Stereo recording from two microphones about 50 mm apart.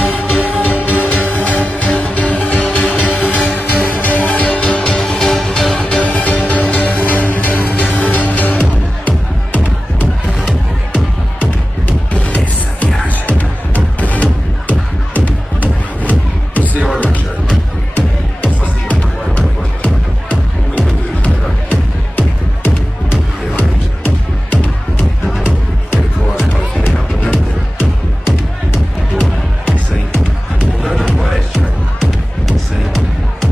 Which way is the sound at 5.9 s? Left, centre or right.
Left.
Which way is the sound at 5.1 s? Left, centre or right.
Centre.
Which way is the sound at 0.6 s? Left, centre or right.
Left.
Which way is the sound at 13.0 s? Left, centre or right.
Left.